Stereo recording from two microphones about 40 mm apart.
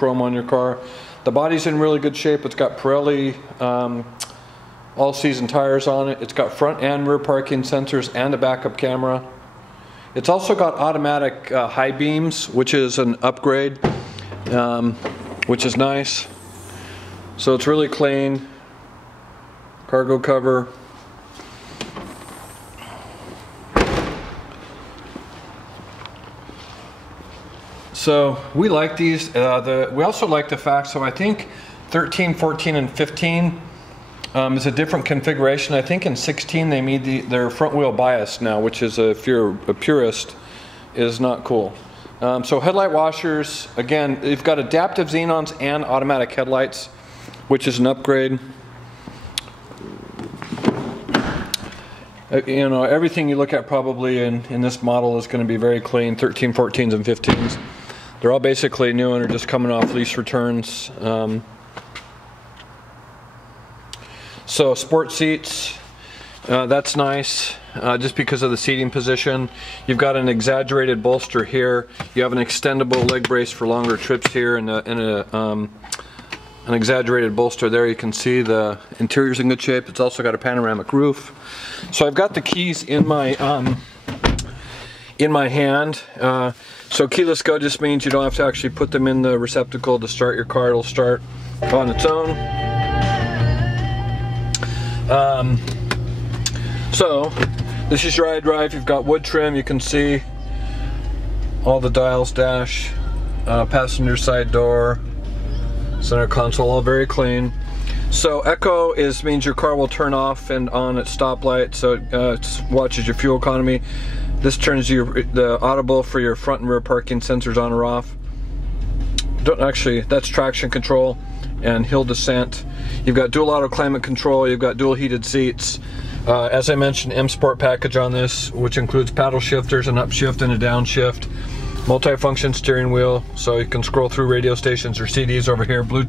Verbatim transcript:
chrome on your car. The body's in really good shape. It's got Pirelli um, all-season tires on it. It's got front and rear parking sensors and a backup camera. It's also got automatic uh, high beams, which is an upgrade, um, which is nice. So it's really clean. Cargo cover. So we like these. Uh, the, we also like the fact, so I think thirteen, fourteen, and fifteen um, is a different configuration. I think in sixteen they made the, their front wheel bias now, which is, a, if you're a purist, is not cool. Um, so headlight washers, again, they've got adaptive xenons and automatic headlights, which is an upgrade. Uh, you know, everything you look at probably in, in this model is going to be very clean, thirteen, fourteens, and fifteens. They're all basically new and are just coming off lease returns. Um, so sport seats, uh, that's nice, uh, just because of the seating position. You've got an exaggerated bolster here. You have an extendable leg brace for longer trips here, and, a, and a, um, an exaggerated bolster there. You can see the interior's in good shape. It's also got a panoramic roof. So I've got the keys in my um, in my hand. Uh, so keyless go just means you don't have to actually put them in the receptacle to start your car. It'll start on its own. Um, so this is your iDrive. You've got wood trim. You can see all the dials, dash, uh, passenger side door, center console, all very clean. So echo is means your car will turn off and on at stoplight, so it uh, watches your fuel economy. This turns your the audible for your front and rear parking sensors on or off. Don't actually, that's traction control and hill descent. You've got dual auto climate control. You've got dual heated seats. Uh, as I mentioned, M Sport package on this, which includes paddle shifters, an upshift and a downshift. Multi-function steering wheel, so you can scroll through radio stations or C Ds over here. Bluetooth.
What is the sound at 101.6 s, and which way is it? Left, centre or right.
Speech, centre.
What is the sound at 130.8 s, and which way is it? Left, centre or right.
Speech, left.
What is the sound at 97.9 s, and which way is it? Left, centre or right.
Speech, left.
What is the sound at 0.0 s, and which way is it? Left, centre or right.
A man's voice, centre.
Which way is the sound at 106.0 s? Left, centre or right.
Centre.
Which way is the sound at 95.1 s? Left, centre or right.
Left.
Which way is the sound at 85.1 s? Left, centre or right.
Centre.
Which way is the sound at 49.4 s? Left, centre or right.
Centre.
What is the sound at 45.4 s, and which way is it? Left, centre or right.
A man's voice, centre.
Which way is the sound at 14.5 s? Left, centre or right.
Left.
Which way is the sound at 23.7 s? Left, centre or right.
Centre.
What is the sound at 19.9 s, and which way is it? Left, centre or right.
A man's voice, centre.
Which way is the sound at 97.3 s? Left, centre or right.
Centre.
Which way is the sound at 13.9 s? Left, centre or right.
Centre.